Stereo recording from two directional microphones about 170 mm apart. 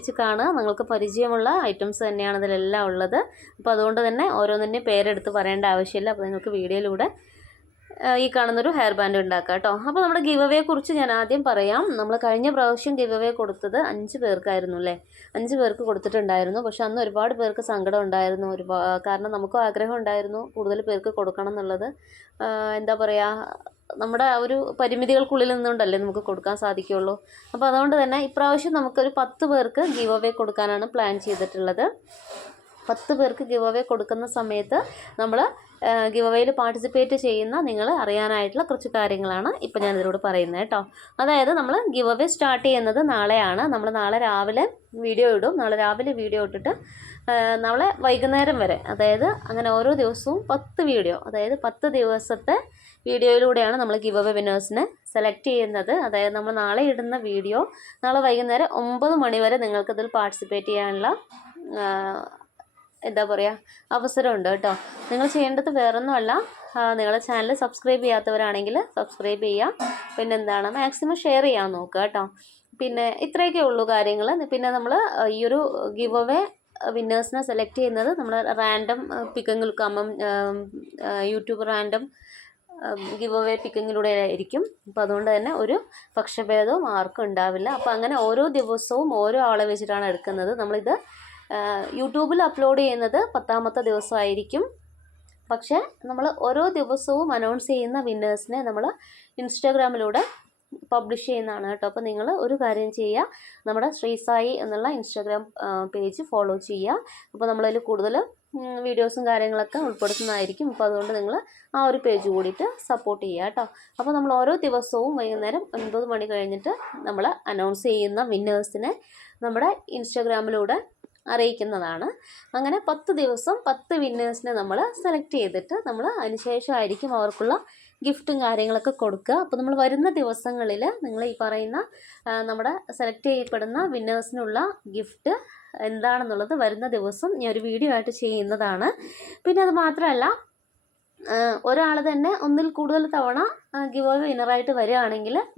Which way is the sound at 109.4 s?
15° right (ahead or behind).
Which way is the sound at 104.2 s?
10° left (ahead or behind).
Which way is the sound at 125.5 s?
20° left (ahead or behind).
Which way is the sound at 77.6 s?
5° left (ahead or behind).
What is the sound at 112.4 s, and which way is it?
Speech, 10° left (ahead or behind).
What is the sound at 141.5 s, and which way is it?
A woman's voice, 10° left (ahead or behind).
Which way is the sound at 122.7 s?
20° left (ahead or behind).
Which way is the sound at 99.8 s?
Centre (ahead or behind).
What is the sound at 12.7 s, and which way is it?
A woman's voice, 10° left (ahead or behind).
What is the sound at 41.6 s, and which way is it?
A woman's voice, centre (ahead or behind).